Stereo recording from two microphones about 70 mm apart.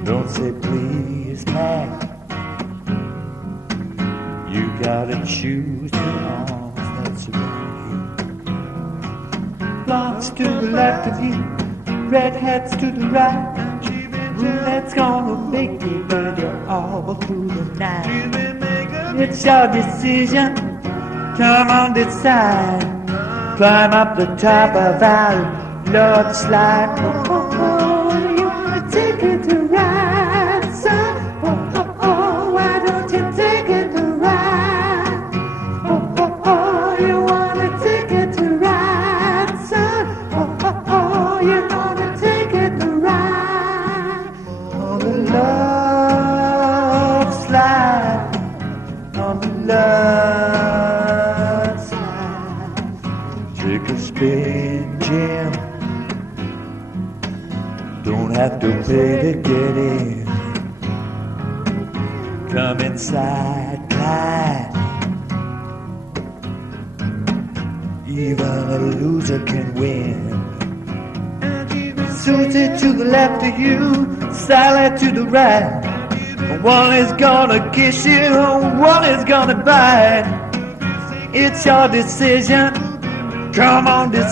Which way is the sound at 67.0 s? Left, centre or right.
Right.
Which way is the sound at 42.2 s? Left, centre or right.
Right.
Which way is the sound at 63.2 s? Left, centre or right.
Right.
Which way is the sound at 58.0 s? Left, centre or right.
Right.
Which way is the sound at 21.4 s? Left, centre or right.
Right.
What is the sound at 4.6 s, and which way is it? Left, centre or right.
Music, right.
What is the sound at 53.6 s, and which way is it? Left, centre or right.
Music, right.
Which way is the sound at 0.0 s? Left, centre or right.
Right.